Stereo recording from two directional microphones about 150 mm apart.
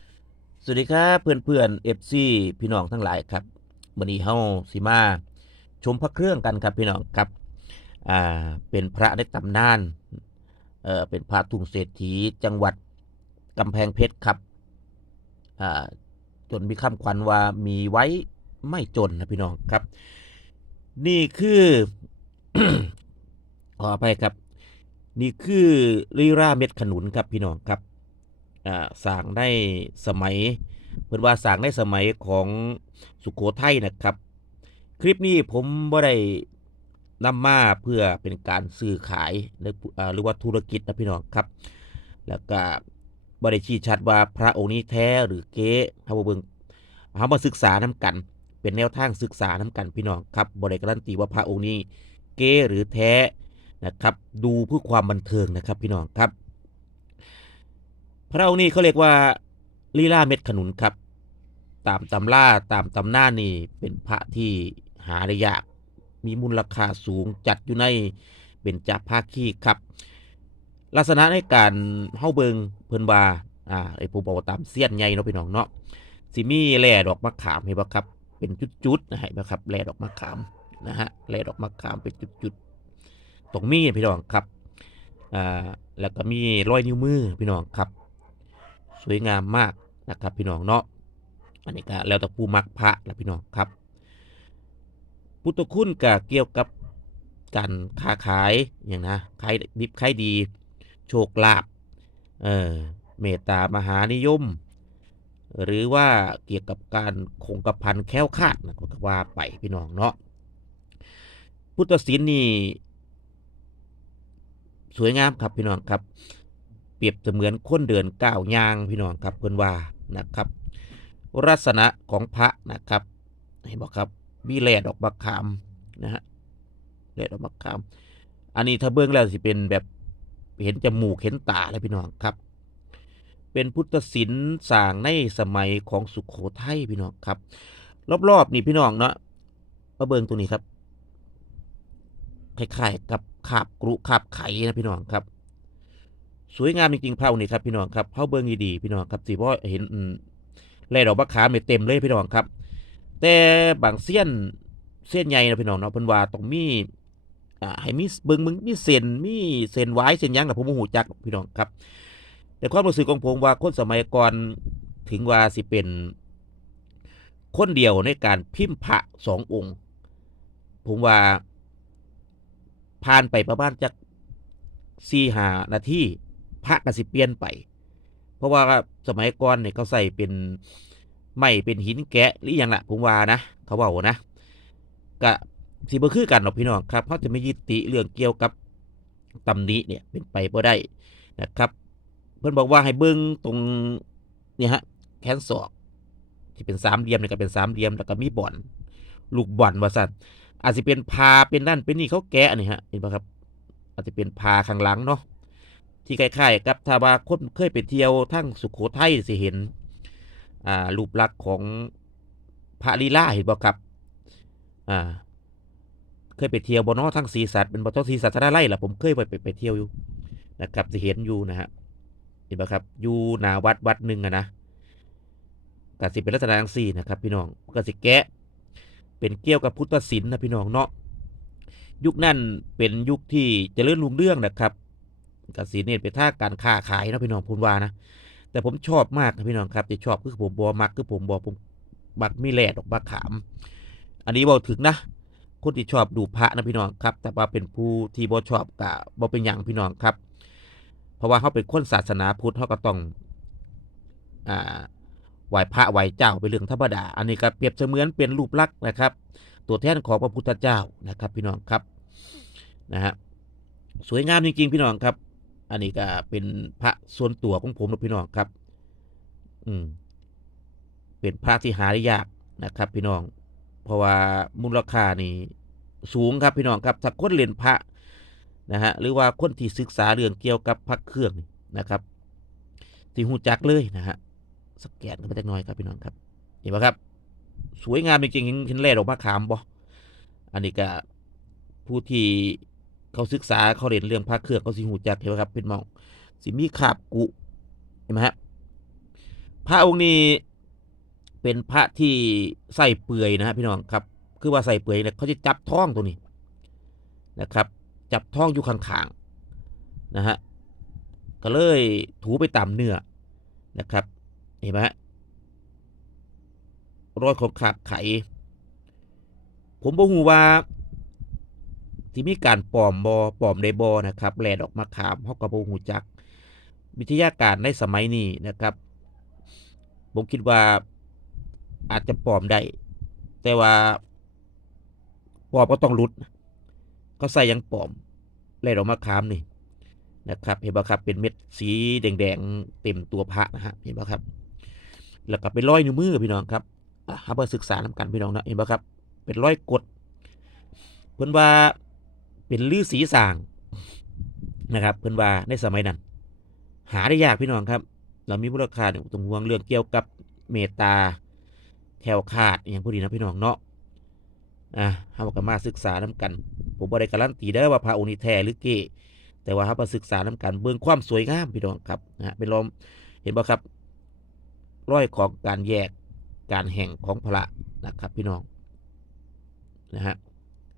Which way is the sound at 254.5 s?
35° left (ahead or behind).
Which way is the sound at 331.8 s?
40° left (ahead or behind).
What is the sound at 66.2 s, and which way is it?
Speech, 30° left (ahead or behind).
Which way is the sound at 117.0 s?
40° left (ahead or behind).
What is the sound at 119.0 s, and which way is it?
Speech, 45° left (ahead or behind).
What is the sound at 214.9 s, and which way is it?
Speech, 45° left (ahead or behind).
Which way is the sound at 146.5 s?
40° left (ahead or behind).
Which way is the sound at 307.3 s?
40° left (ahead or behind).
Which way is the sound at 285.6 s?
40° left (ahead or behind).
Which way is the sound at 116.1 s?
30° left (ahead or behind).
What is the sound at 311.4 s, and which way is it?
Speech, 35° left (ahead or behind).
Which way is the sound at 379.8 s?
40° left (ahead or behind).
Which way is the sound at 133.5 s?
40° left (ahead or behind).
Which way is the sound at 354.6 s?
45° left (ahead or behind).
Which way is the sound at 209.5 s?
35° left (ahead or behind).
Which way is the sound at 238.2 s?
45° left (ahead or behind).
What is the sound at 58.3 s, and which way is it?
Speech, 40° left (ahead or behind).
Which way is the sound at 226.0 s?
45° left (ahead or behind).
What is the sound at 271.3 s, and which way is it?
Speech, 45° left (ahead or behind).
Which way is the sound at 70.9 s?
40° left (ahead or behind).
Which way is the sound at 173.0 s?
45° left (ahead or behind).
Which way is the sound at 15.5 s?
30° left (ahead or behind).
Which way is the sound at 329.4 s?
30° left (ahead or behind).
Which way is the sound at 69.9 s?
40° left (ahead or behind).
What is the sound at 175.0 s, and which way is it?
Speech, 40° left (ahead or behind).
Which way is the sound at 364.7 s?
45° left (ahead or behind).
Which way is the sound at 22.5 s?
30° left (ahead or behind).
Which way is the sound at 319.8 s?
40° left (ahead or behind).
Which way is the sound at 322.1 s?
40° left (ahead or behind).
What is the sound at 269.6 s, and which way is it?
Speech, 30° left (ahead or behind).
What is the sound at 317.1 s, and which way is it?
Speech, 45° left (ahead or behind).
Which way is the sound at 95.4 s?
40° left (ahead or behind).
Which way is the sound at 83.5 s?
35° left (ahead or behind).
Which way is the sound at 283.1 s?
40° left (ahead or behind).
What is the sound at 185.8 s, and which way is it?
Speech, 35° left (ahead or behind).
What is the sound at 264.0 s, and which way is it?
Speech, 50° left (ahead or behind).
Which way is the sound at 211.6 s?
30° left (ahead or behind).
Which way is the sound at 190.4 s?
45° left (ahead or behind).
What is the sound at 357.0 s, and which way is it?
A man's voice, 45° left (ahead or behind).